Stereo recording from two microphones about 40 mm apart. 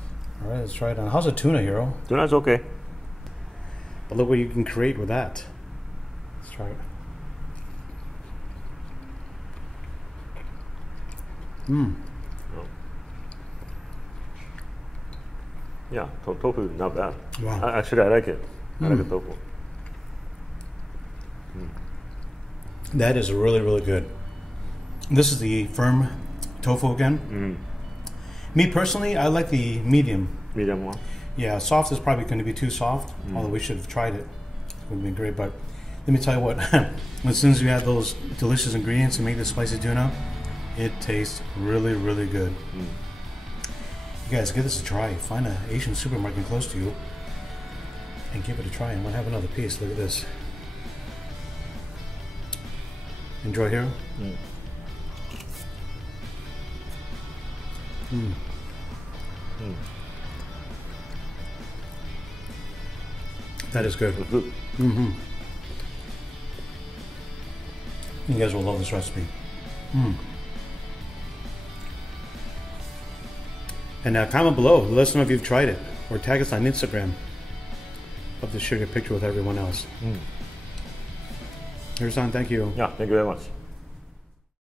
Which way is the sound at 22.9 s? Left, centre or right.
Left.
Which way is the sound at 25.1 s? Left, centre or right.
Centre.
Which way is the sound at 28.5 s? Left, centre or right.
Centre.